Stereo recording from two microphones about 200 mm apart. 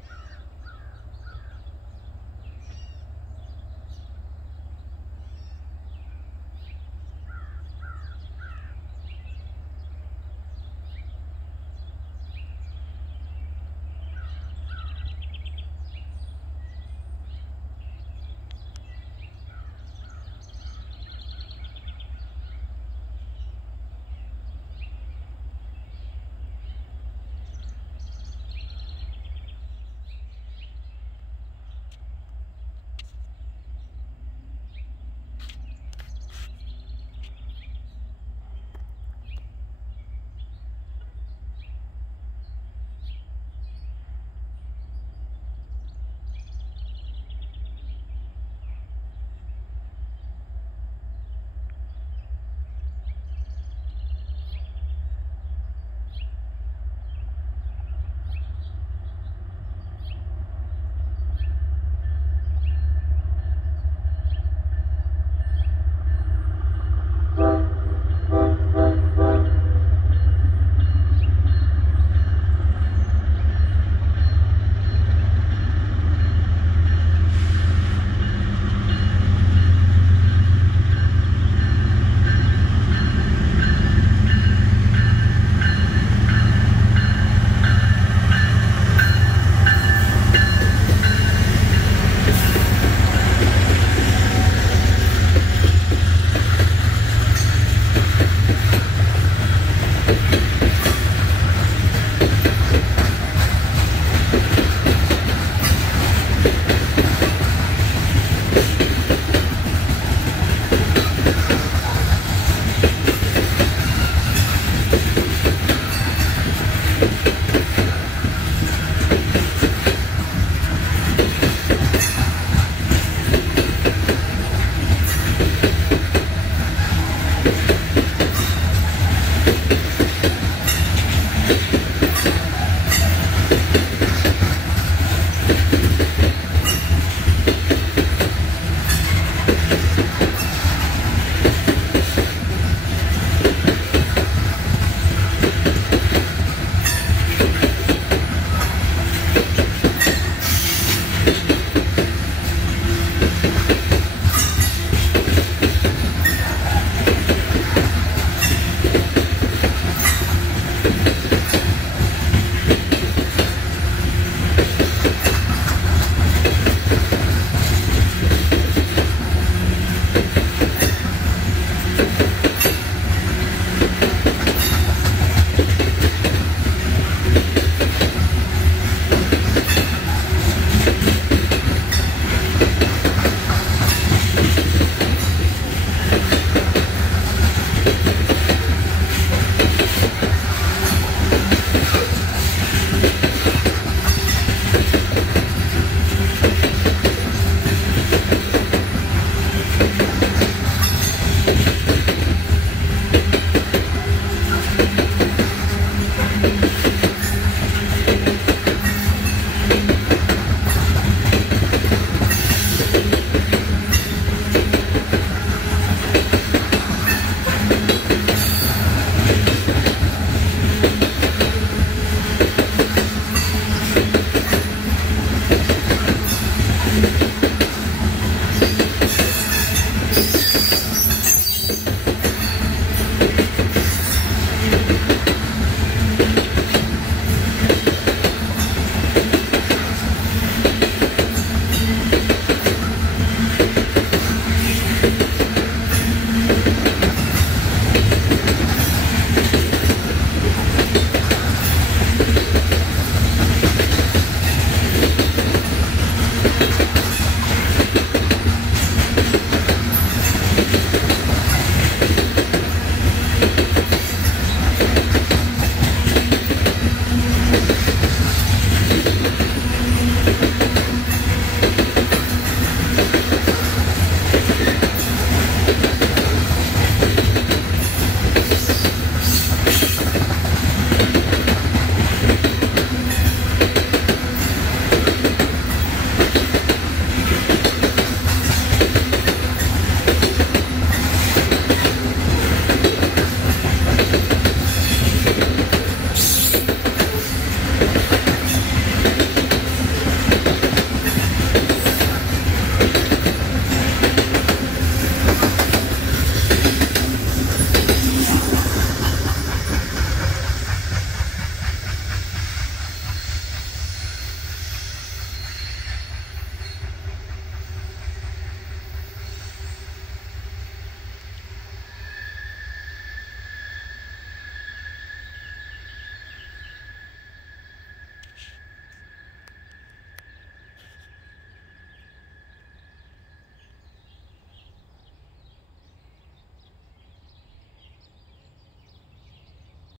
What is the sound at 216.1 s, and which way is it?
Vehicle, 55° left (ahead or behind).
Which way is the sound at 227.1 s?
55° left (ahead or behind).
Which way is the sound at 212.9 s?
55° left (ahead or behind).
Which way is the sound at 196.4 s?
55° left (ahead or behind).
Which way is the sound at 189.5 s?
55° left (ahead or behind).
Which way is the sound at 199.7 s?
60° left (ahead or behind).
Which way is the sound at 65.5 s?
15° right (ahead or behind).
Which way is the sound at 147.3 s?
55° left (ahead or behind).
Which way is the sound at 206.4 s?
55° left (ahead or behind).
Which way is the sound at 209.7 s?
55° left (ahead or behind).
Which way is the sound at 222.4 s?
55° left (ahead or behind).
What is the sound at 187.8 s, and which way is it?
Train, 55° left (ahead or behind).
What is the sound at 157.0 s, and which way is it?
Train, 55° left (ahead or behind).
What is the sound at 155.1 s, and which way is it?
Train, 55° left (ahead or behind).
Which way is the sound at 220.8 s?
55° left (ahead or behind).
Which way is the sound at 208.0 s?
55° left (ahead or behind).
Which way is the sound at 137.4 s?
55° left (ahead or behind).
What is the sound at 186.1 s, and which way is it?
Train, 55° left (ahead or behind).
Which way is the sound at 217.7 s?
55° left (ahead or behind).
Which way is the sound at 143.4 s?
55° left (ahead or behind).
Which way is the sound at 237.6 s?
55° left (ahead or behind).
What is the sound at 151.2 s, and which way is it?
Train, 55° left (ahead or behind).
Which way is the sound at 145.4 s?
55° left (ahead or behind).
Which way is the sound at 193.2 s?
55° left (ahead or behind).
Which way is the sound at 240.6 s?
55° left (ahead or behind).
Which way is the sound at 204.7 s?
55° left (ahead or behind).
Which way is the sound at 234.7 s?
55° left (ahead or behind).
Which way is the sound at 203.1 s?
55° left (ahead or behind).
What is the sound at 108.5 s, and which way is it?
Train, 55° left (ahead or behind).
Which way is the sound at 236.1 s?
55° left (ahead or behind).